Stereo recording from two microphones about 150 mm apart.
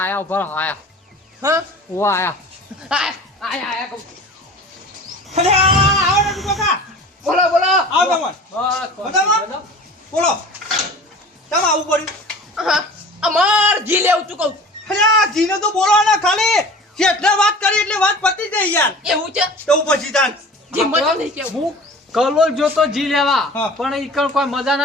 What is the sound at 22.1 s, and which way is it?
A man's voice, 5° right (ahead or behind).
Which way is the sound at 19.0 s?
5° right (ahead or behind).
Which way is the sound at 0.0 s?
15° left (ahead or behind).